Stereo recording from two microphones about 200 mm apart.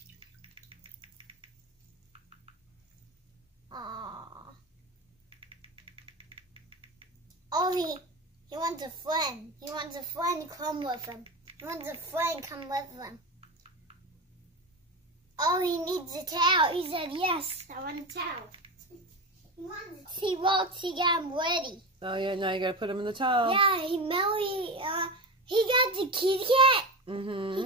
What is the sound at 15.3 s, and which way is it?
A child's voice, 20° right (ahead or behind).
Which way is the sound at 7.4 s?
20° right (ahead or behind).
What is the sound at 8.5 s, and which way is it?
A child's voice, 20° right (ahead or behind).